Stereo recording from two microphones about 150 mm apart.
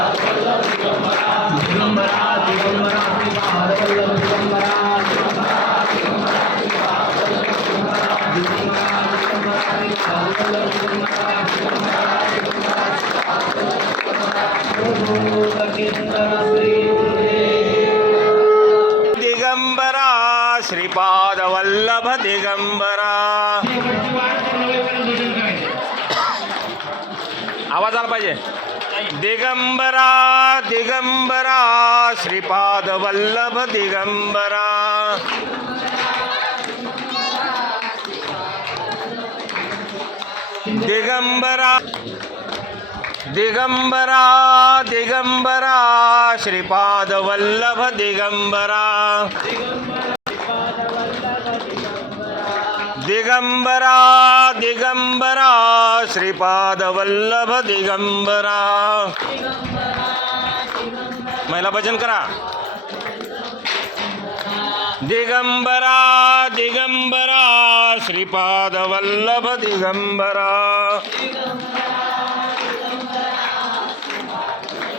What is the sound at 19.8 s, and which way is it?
A man's voice, 25° right (ahead or behind).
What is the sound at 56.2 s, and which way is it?
A man's voice, 20° right (ahead or behind).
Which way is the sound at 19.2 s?
20° right (ahead or behind).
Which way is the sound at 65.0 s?
30° right (ahead or behind).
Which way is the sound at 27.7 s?
30° right (ahead or behind).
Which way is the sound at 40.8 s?
20° right (ahead or behind).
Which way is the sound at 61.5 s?
35° right (ahead or behind).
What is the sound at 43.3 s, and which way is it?
Speech, 30° right (ahead or behind).